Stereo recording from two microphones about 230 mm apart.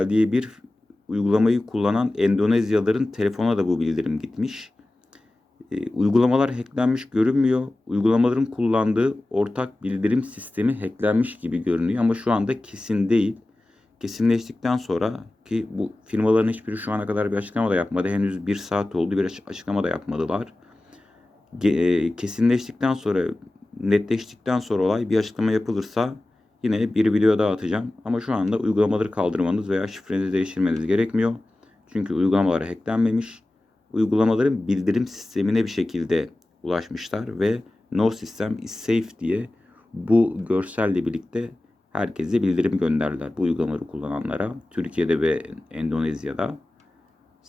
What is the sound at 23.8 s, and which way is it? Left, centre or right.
Speech, centre.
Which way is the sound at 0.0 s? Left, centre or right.
Centre.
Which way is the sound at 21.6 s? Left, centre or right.
Centre.